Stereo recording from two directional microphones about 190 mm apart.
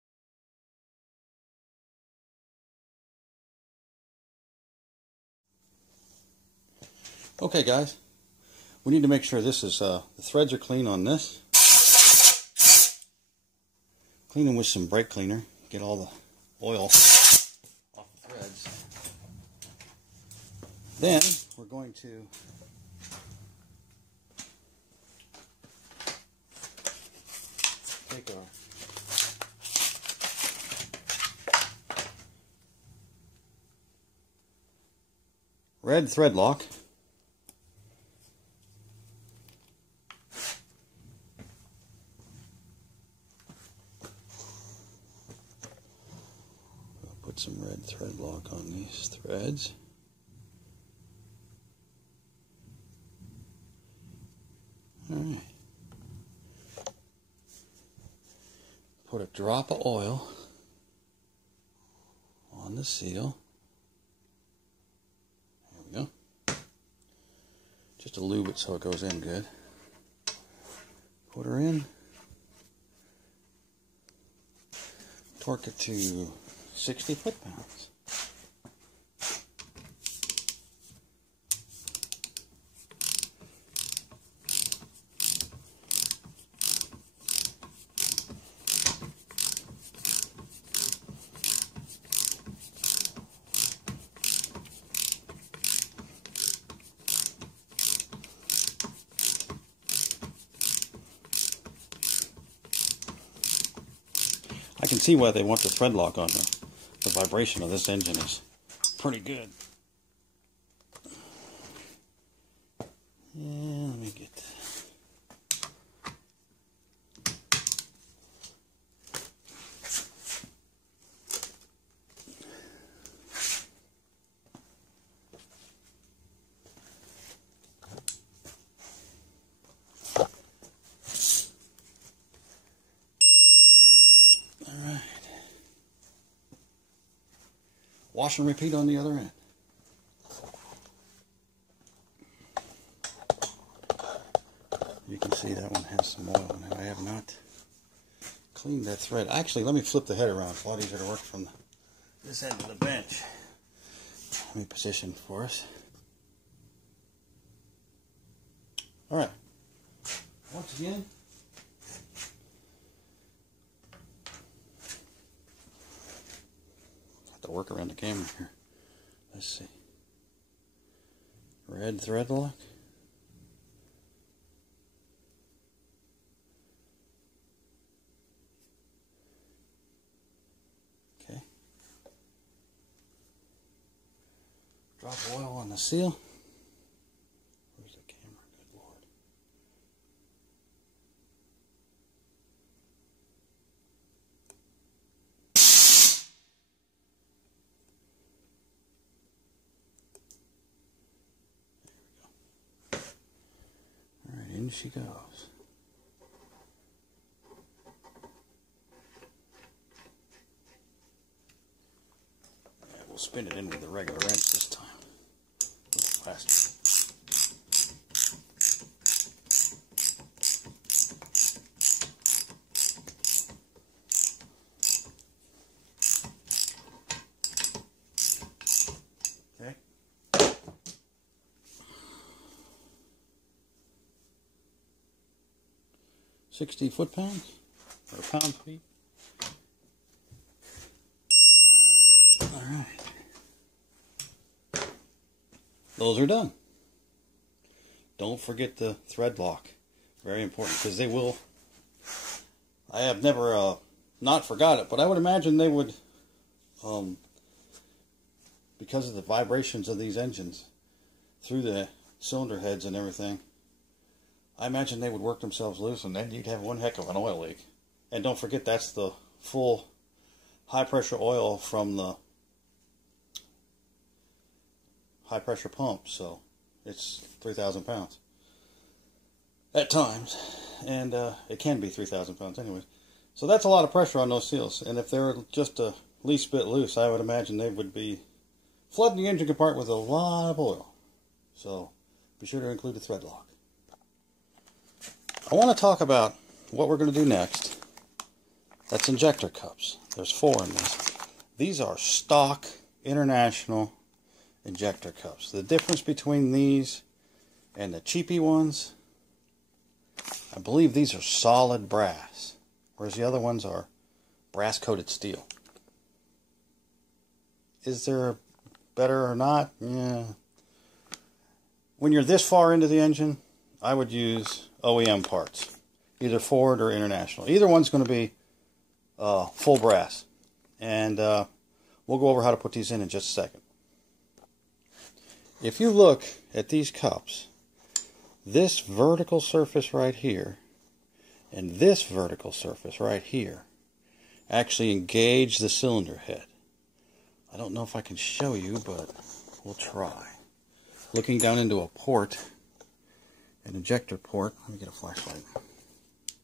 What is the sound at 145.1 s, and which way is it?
Speech, 15° right (ahead or behind).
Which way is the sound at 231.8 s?
30° left (ahead or behind).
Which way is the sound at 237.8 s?
15° left (ahead or behind).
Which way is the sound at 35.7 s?
20° left (ahead or behind).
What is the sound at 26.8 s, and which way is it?
Scissors, 40° left (ahead or behind).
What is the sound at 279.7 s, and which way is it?
Speech, 30° left (ahead or behind).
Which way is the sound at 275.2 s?
25° left (ahead or behind).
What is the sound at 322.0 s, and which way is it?
Speech, centre (ahead or behind).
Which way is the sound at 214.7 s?
25° left (ahead or behind).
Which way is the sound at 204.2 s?
20° left (ahead or behind).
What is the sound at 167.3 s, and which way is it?
Speech, 20° left (ahead or behind).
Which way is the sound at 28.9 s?
35° left (ahead or behind).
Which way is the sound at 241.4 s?
25° left (ahead or behind).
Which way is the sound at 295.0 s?
Centre (ahead or behind).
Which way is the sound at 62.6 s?
25° right (ahead or behind).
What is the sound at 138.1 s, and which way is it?
Speech, 40° right (ahead or behind).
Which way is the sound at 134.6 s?
30° right (ahead or behind).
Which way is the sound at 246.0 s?
30° left (ahead or behind).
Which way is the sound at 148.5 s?
30° right (ahead or behind).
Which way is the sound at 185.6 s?
25° left (ahead or behind).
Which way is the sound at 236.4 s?
30° left (ahead or behind).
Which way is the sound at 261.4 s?
25° left (ahead or behind).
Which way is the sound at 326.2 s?
Centre (ahead or behind).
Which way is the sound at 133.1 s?
10° left (ahead or behind).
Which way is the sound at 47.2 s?
25° right (ahead or behind).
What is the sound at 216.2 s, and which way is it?
Mechanisms, 25° left (ahead or behind).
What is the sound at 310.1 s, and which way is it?
Speech, 10° left (ahead or behind).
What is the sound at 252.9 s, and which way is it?
Speech, 25° left (ahead or behind).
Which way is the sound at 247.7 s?
35° left (ahead or behind).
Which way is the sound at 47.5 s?
25° right (ahead or behind).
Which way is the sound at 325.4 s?
10° left (ahead or behind).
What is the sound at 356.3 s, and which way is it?
Finger snapping, 40° left (ahead or behind).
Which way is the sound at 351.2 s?
30° left (ahead or behind).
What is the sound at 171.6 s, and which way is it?
Speech, 25° left (ahead or behind).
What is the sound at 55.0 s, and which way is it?
Speech, 25° right (ahead or behind).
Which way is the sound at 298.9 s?
Centre (ahead or behind).